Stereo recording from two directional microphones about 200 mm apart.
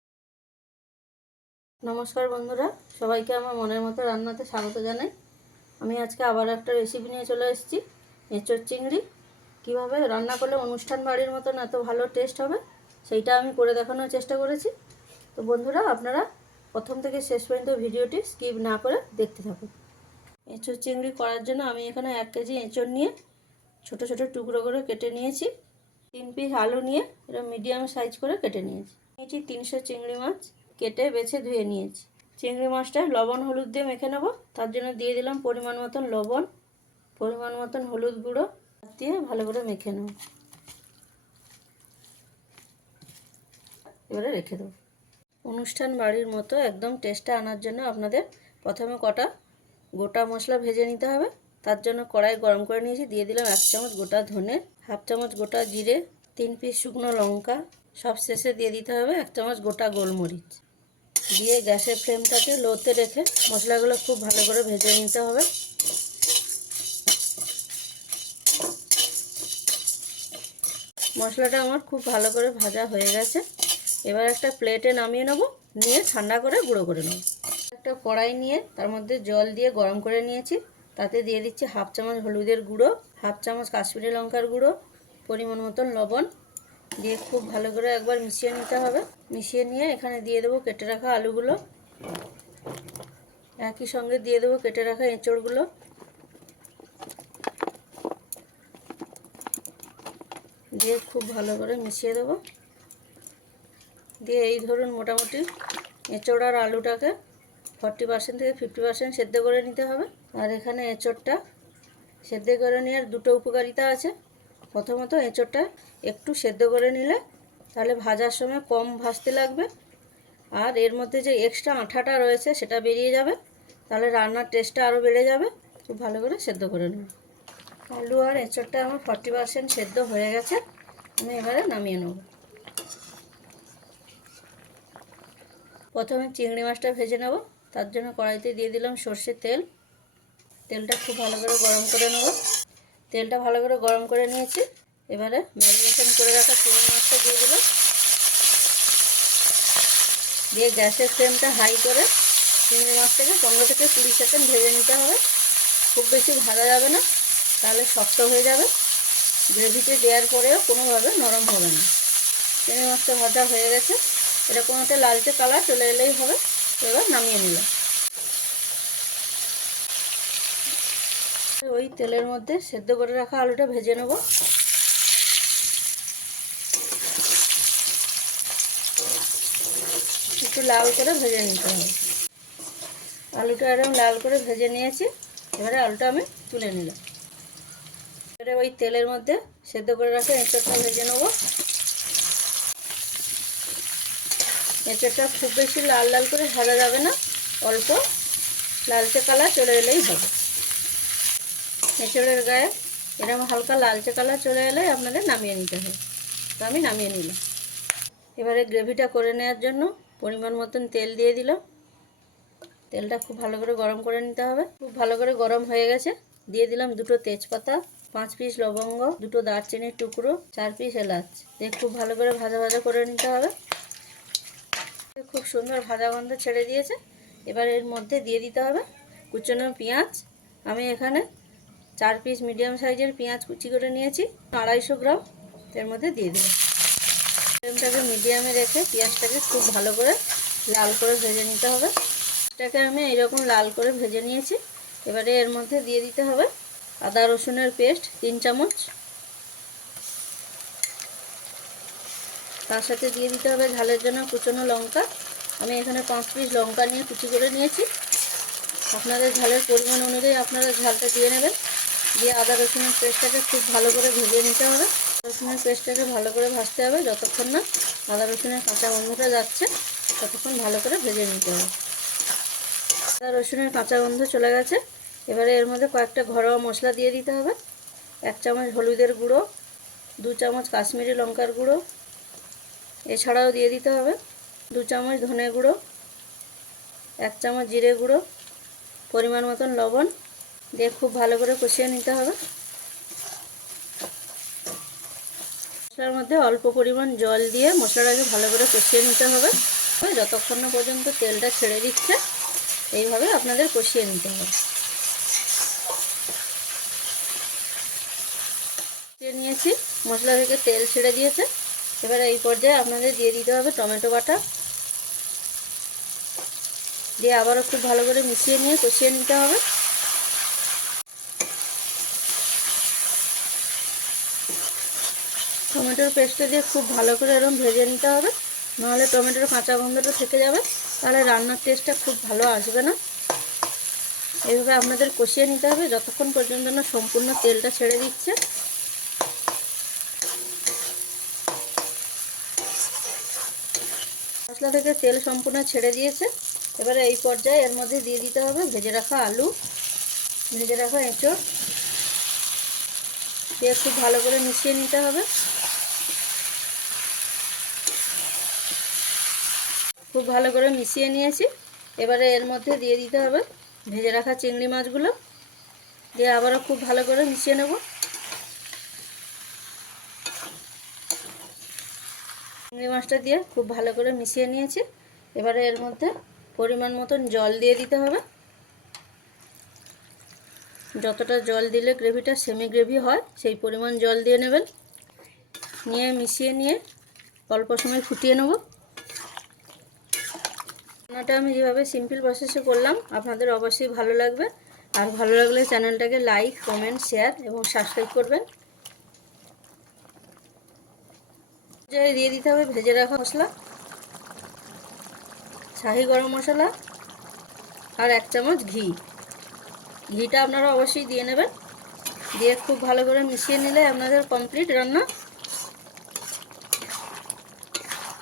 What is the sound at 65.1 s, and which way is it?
Speech, 55° left (ahead or behind).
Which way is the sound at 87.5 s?
55° left (ahead or behind).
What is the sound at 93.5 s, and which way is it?
A woman's voice, 50° left (ahead or behind).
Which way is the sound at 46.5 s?
55° left (ahead or behind).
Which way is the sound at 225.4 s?
50° left (ahead or behind).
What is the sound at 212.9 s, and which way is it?
Speech, 45° left (ahead or behind).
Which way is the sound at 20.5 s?
25° left (ahead or behind).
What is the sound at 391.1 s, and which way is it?
Speech, 50° left (ahead or behind).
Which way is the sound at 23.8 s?
30° left (ahead or behind).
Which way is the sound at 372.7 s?
50° left (ahead or behind).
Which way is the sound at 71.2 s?
50° left (ahead or behind).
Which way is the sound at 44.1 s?
15° left (ahead or behind).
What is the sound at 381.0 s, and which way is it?
Speech, 55° left (ahead or behind).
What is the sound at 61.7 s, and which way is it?
Speech, 50° left (ahead or behind).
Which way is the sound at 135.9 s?
45° left (ahead or behind).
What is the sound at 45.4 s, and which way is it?
Speech, 55° left (ahead or behind).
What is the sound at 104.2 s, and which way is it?
Speech, 50° left (ahead or behind).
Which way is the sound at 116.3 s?
50° left (ahead or behind).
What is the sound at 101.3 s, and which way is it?
Speech, 50° left (ahead or behind).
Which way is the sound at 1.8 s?
15° left (ahead or behind).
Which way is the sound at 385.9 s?
55° left (ahead or behind).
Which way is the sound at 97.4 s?
5° left (ahead or behind).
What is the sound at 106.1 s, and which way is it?
Speech, 50° left (ahead or behind).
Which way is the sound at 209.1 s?
50° left (ahead or behind).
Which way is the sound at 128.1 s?
50° left (ahead or behind).